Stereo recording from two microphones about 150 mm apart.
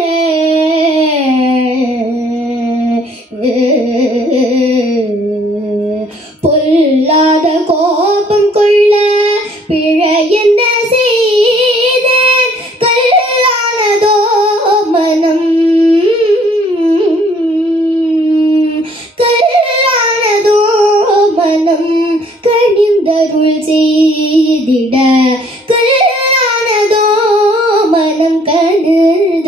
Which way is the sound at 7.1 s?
40° right (ahead or behind).